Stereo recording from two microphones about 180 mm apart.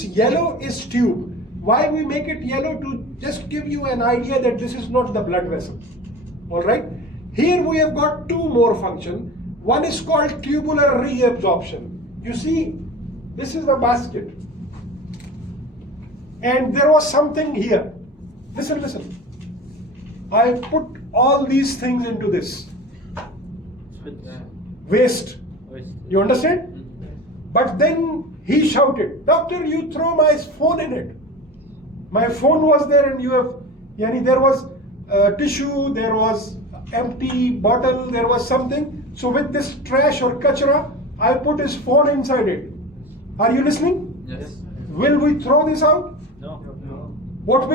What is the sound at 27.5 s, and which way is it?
A man's voice, 55° left (ahead or behind).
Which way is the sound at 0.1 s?
60° left (ahead or behind).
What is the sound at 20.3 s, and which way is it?
A man's voice, 65° left (ahead or behind).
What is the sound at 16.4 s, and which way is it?
A man's voice, 45° left (ahead or behind).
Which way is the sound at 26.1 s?
60° left (ahead or behind).